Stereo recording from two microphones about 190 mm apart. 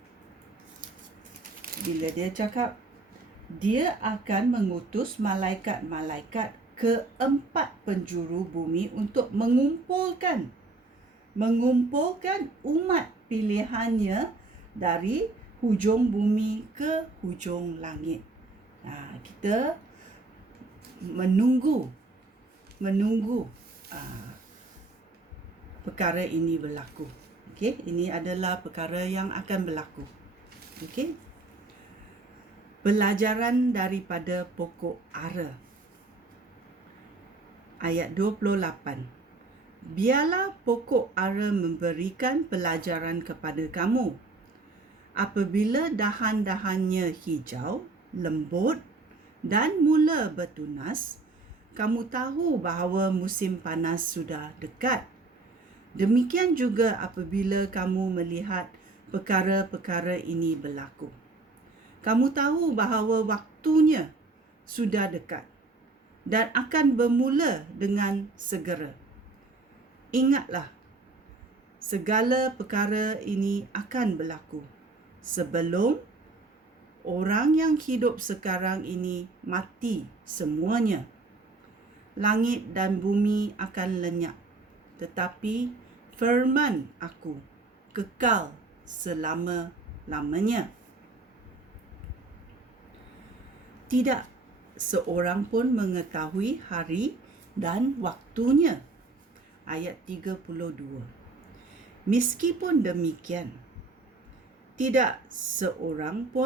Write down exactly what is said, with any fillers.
Bila dia cakap, dia akan mengutus malaikat-malaikat ke empat penjuru bumi untuk mengumpulkan mengumpulkan umat pilihannya dari hujung bumi ke hujung langit. Nah, kita menunggu menunggu aa, perkara ini berlaku. Okey, ini adalah perkara yang akan berlaku. Okey. Pelajaran daripada pokok ara. Ayat dua puluh lapan. Biarlah pokok ara memberikan pelajaran kepada kamu. Apabila dahan-dahannya hijau, lembut dan mula bertunas, kamu tahu bahawa musim panas sudah dekat. Demikian juga apabila kamu melihat perkara-perkara ini berlaku. Kamu tahu bahawa waktunya sudah dekat dan akan bermula dengan segera. Ingatlah, segala perkara ini akan berlaku sebelum orang yang hidup sekarang ini mati semuanya. Langit dan bumi akan lenyap, tetapi firman aku kekal selama-lamanya. Tidak seorang pun mengetahui hari dan waktunya. Ayat tiga puluh dua. Meskipun demikian, tidak seorang pun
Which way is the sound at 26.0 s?
40° right (ahead or behind).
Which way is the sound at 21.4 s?
45° right (ahead or behind).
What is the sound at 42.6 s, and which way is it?
Speech, 50° right (ahead or behind).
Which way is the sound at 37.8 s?
45° right (ahead or behind).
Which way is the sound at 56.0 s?
45° right (ahead or behind).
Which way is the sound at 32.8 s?
45° right (ahead or behind).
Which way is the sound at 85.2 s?
45° right (ahead or behind).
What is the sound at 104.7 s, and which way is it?
Speech, 40° right (ahead or behind).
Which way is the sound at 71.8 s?
45° right (ahead or behind).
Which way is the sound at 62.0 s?
45° right (ahead or behind).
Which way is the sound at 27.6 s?
40° right (ahead or behind).